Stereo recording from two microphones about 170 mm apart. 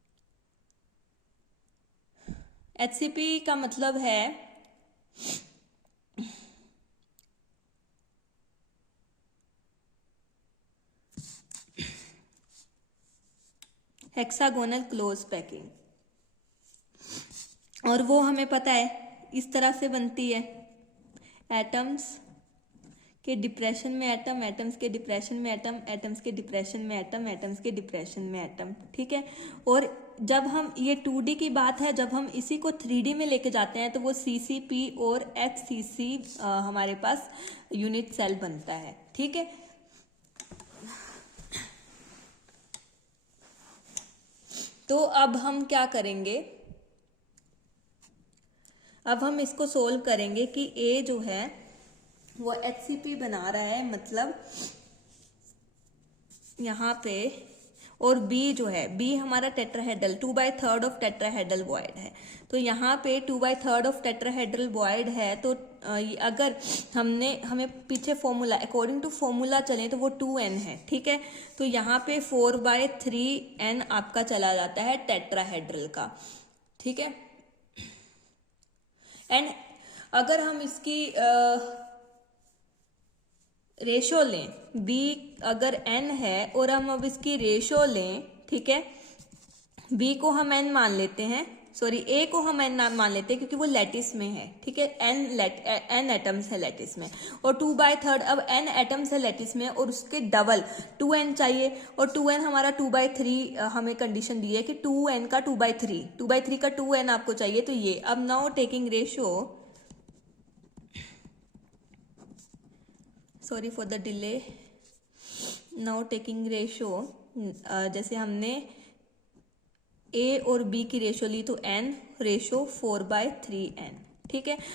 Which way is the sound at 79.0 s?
30° right (ahead or behind).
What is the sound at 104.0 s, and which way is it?
A woman's voice, 20° right (ahead or behind).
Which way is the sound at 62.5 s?
35° right (ahead or behind).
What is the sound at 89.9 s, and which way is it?
A woman's voice, 30° right (ahead or behind).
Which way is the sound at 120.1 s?
30° right (ahead or behind).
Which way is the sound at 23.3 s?
35° right (ahead or behind).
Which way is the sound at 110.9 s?
35° right (ahead or behind).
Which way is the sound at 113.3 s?
35° right (ahead or behind).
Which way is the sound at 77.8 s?
30° right (ahead or behind).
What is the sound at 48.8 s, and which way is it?
A woman's voice, 25° right (ahead or behind).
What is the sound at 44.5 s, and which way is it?
A woman's voice, 25° right (ahead or behind).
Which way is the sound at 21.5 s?
35° right (ahead or behind).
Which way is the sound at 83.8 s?
25° right (ahead or behind).